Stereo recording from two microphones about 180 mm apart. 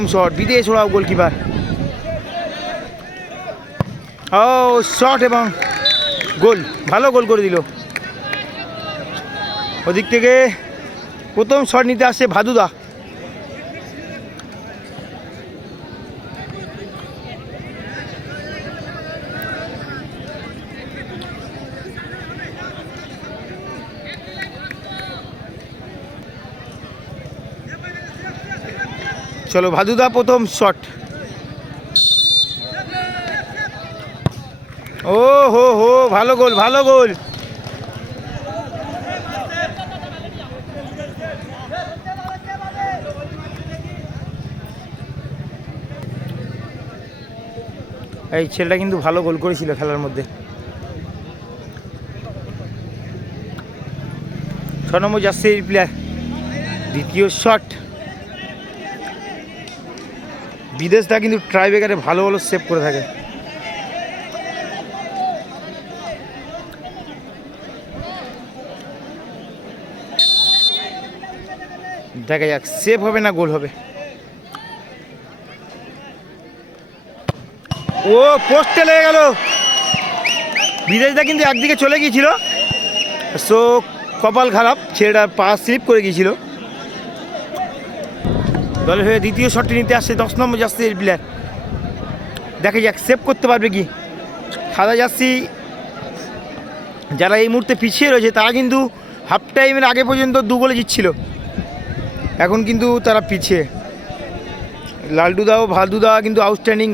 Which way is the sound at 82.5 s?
40° left (ahead or behind).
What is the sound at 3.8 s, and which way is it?
Basketball bounce, 5° right (ahead or behind).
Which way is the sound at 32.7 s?
65° right (ahead or behind).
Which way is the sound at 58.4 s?
45° left (ahead or behind).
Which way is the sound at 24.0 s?
75° right (ahead or behind).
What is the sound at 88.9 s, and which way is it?
Speech, 5° right (ahead or behind).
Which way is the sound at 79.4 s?
40° left (ahead or behind).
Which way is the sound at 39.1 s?
10° left (ahead or behind).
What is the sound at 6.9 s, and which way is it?
Speech, 5° right (ahead or behind).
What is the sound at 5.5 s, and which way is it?
Run, 80° right.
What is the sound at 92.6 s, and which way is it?
Speech, 5° right (ahead or behind).